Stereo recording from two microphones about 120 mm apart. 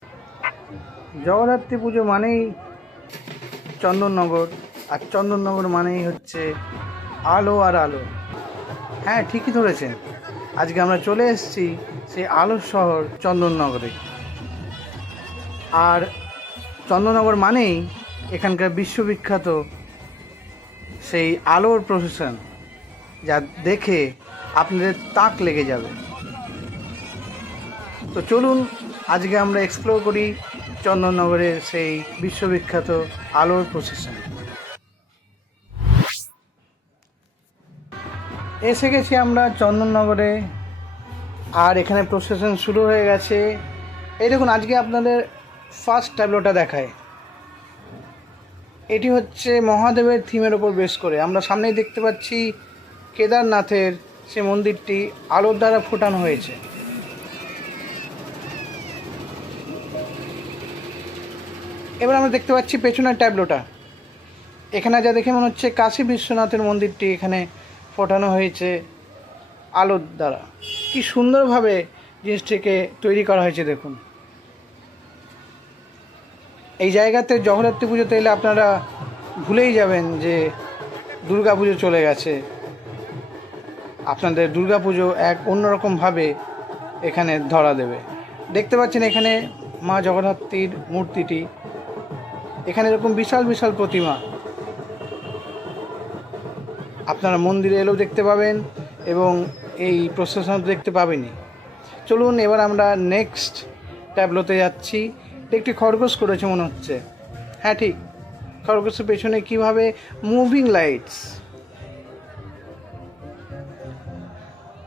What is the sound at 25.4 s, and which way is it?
Speech, centre (ahead or behind).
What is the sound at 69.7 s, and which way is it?
A man's voice, 5° right (ahead or behind).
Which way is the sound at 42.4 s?
5° left (ahead or behind).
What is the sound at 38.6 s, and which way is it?
Speech, 20° left (ahead or behind).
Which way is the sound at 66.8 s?
Centre (ahead or behind).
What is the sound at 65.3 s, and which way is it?
Speech, 15° right (ahead or behind).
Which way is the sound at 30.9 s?
15° left (ahead or behind).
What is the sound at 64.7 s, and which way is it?
Speech, 5° right (ahead or behind).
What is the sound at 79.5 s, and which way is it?
A man's voice, centre (ahead or behind).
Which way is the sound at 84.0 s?
Centre (ahead or behind).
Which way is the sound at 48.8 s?
Centre (ahead or behind).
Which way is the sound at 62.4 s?
Centre (ahead or behind).